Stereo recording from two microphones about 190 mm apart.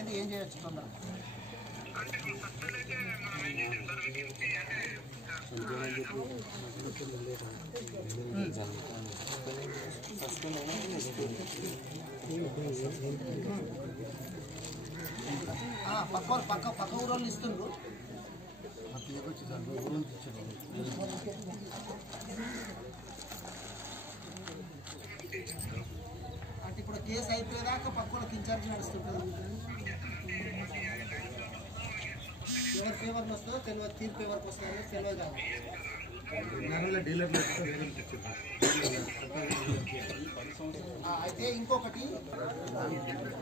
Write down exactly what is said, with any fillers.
ఏం చేయొచ్చు తొందరగా పక్క పక్క పక్క ఊరోళ్ళు ఇస్తుండ్రు వచ్చి సార్ ఊరు ఇచ్చారు అంటే ఇప్పుడు కేసు అయిపోయేదాకా పక్క వాళ్ళకి ఇన్ఛార్జ్ నడుస్తుంటుంది ఎవరి ఫేవర్కి వస్తుందో తెలియదు తీర్పు ఎవరికి వస్తుందో తెలియదు కాదు అయితే ఇంకొకటి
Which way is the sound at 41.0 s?
45° left (ahead or behind).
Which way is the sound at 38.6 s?
45° right (ahead or behind).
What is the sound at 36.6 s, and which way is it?
A man's voice, 65° left (ahead or behind).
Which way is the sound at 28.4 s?
60° left (ahead or behind).